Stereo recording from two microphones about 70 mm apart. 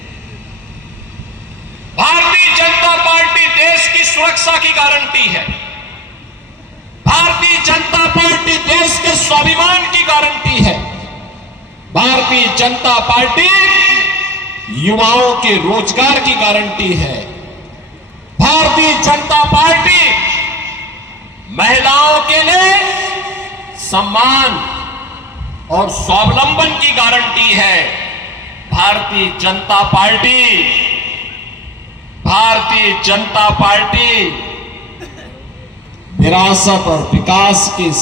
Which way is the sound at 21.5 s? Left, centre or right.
Right.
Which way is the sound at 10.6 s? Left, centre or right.
Right.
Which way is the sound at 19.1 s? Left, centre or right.
Right.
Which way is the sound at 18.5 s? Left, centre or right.
Right.